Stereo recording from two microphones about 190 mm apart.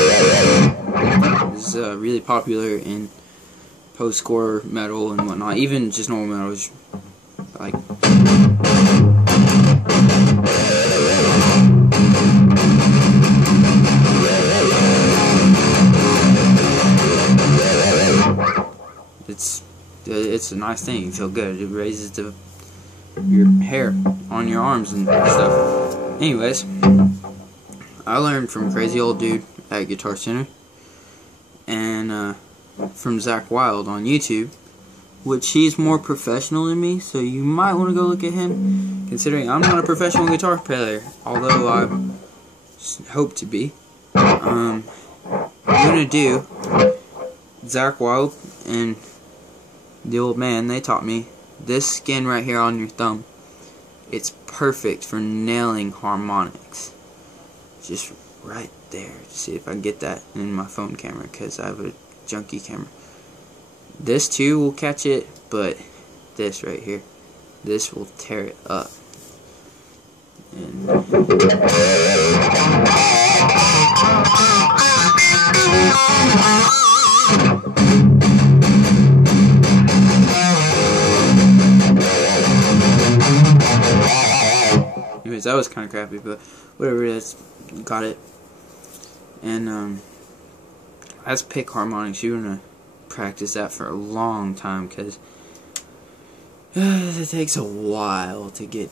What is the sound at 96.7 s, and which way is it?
Speech, 5° right (ahead or behind).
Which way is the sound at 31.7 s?
5° left (ahead or behind).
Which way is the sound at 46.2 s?
Centre (ahead or behind).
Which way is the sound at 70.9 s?
55° left (ahead or behind).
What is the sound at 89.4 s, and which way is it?
Speech, 5° right (ahead or behind).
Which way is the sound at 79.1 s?
60° left (ahead or behind).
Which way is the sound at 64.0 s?
Centre (ahead or behind).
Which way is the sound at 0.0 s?
60° left (ahead or behind).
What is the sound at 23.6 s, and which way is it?
Speech, 5° right (ahead or behind).